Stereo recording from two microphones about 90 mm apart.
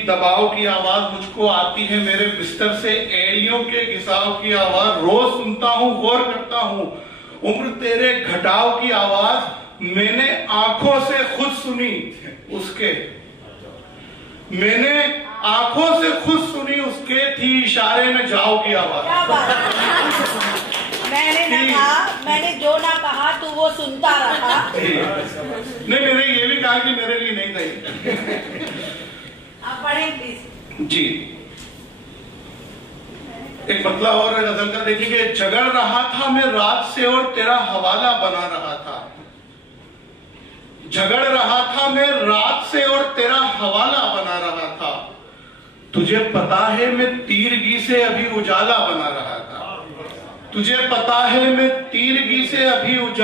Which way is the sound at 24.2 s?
10° left (ahead or behind).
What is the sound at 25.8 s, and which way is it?
A man's voice, 20° left (ahead or behind).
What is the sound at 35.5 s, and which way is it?
A man's voice, 15° left (ahead or behind).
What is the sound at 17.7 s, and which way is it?
A man's voice, 20° left (ahead or behind).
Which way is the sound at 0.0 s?
20° left (ahead or behind).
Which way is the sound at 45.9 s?
20° left (ahead or behind).